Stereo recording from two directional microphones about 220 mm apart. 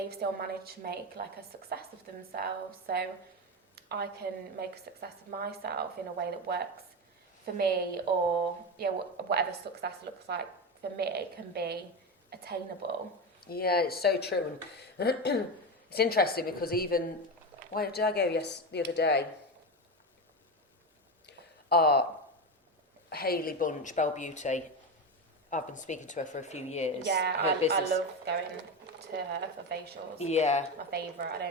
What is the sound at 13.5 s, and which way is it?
Speech, 45° left (ahead or behind).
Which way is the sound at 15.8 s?
45° left (ahead or behind).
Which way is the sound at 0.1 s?
45° right (ahead or behind).